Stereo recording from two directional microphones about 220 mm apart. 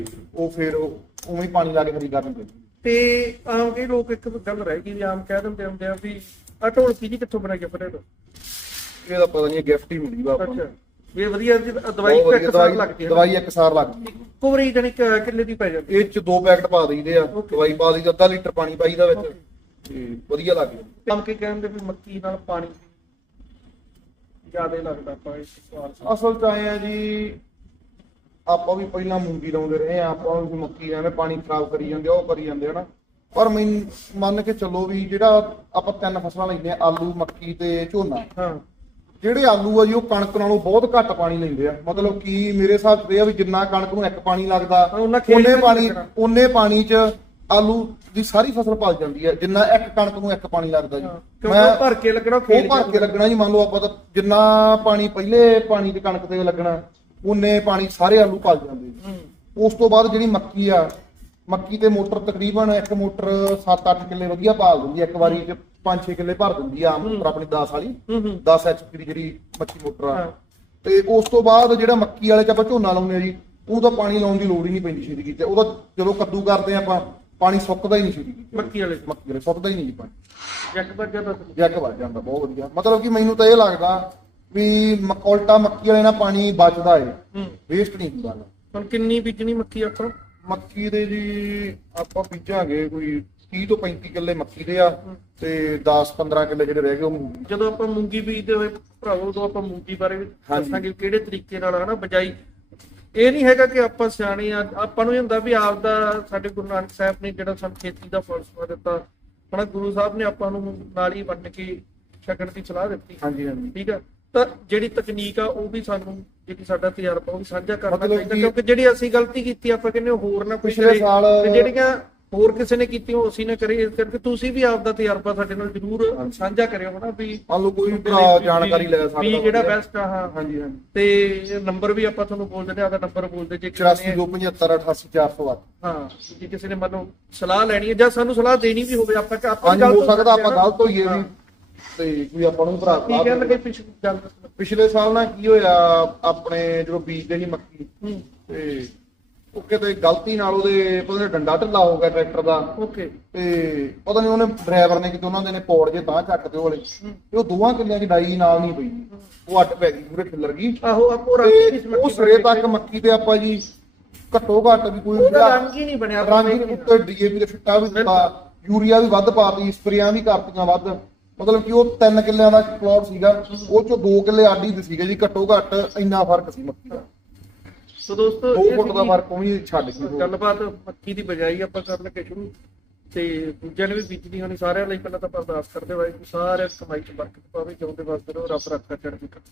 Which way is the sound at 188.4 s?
5° left (ahead or behind).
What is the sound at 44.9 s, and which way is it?
Speech, 10° left (ahead or behind).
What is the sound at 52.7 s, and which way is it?
A man's voice, 15° right (ahead or behind).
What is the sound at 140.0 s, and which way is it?
A man's voice, 15° right (ahead or behind).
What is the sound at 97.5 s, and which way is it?
A man's voice, 10° left (ahead or behind).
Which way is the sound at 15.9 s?
10° right (ahead or behind).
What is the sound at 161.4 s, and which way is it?
A man's voice, 10° right (ahead or behind).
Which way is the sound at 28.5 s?
15° right (ahead or behind).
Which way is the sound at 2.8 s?
10° left (ahead or behind).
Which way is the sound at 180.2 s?
10° left (ahead or behind).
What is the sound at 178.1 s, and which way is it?
A man's voice, 5° left (ahead or behind).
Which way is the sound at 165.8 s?
10° left (ahead or behind).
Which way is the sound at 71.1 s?
10° right (ahead or behind).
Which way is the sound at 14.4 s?
10° left (ahead or behind).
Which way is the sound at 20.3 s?
10° right (ahead or behind).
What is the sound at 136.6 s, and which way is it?
A man's voice, 5° left (ahead or behind).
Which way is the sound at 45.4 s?
10° right (ahead or behind).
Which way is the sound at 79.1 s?
15° right (ahead or behind).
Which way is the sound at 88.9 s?
5° left (ahead or behind).